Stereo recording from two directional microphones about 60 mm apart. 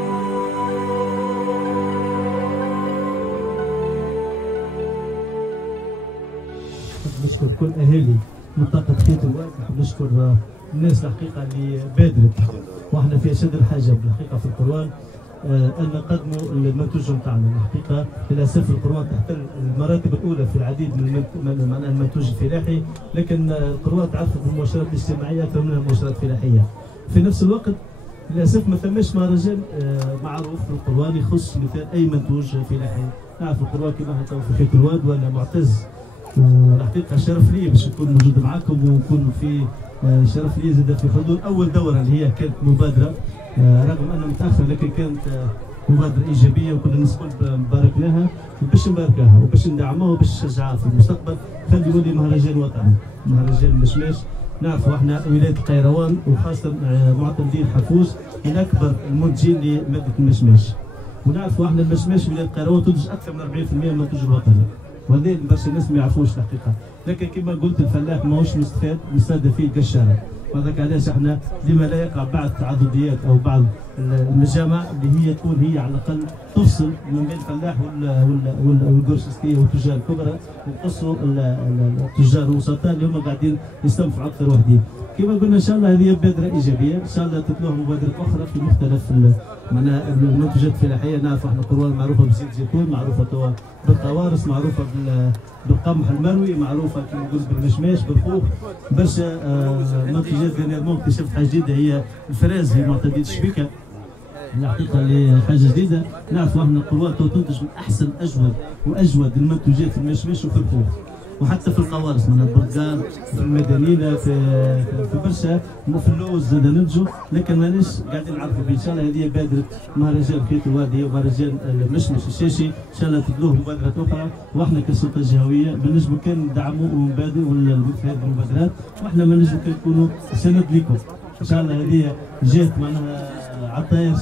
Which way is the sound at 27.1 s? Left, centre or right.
Centre.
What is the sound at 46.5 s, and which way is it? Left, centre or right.
Speech, centre.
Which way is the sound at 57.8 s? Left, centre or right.
Centre.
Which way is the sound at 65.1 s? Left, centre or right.
Centre.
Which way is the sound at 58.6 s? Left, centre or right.
Centre.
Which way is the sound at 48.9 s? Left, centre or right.
Centre.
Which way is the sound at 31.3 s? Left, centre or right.
Centre.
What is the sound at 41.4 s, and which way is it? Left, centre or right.
A man's voice, centre.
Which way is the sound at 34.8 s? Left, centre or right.
Centre.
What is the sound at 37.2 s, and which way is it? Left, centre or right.
A man's voice, centre.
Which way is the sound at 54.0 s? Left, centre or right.
Centre.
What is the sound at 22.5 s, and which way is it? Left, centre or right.
A man's voice, centre.